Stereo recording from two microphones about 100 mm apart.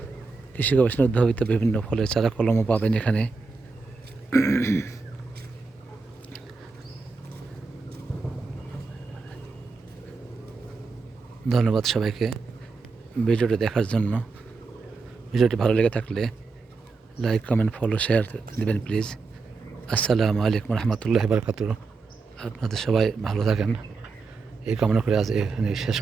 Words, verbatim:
কৃষি গবেষণা উদ্ভাবিত বিভিন্ন ফলের চারা কলমও পাবেন এখানে। ধন্যবাদ সবাইকে ভিডিওটি দেখার জন্য। ভিডিওটি ভালো লেগে থাকলে লাইক, কমেন্ট, ফলো, শেয়ার দিবেন প্লিজ। আসসালামু আলাইকুম রহমতুল্লাহি ওয়া বারাকাতুহু। আপনাদের সবাই ভালো থাকেন এই কামনা করে আজ এখানে শেষ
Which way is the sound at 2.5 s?
20° left (ahead or behind).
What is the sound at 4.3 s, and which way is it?
Speech, 30° left (ahead or behind).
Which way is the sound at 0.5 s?
15° left (ahead or behind).